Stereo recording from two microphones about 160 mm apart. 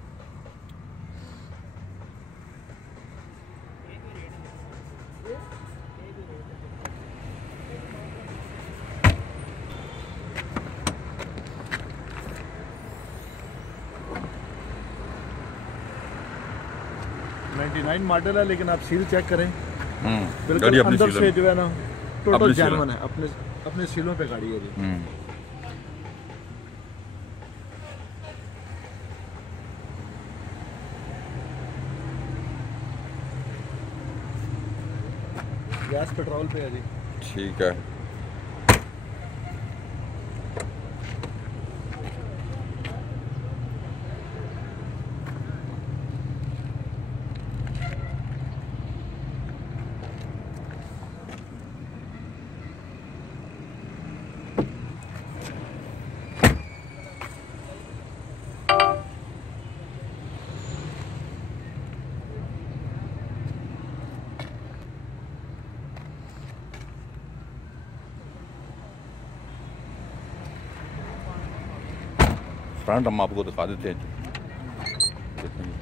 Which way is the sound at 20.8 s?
50° left (ahead or behind).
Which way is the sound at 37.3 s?
5° left (ahead or behind).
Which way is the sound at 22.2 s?
40° left (ahead or behind).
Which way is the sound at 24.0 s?
30° left (ahead or behind).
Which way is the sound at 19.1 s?
65° left (ahead or behind).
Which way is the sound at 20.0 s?
5° left (ahead or behind).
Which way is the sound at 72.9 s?
Centre (ahead or behind).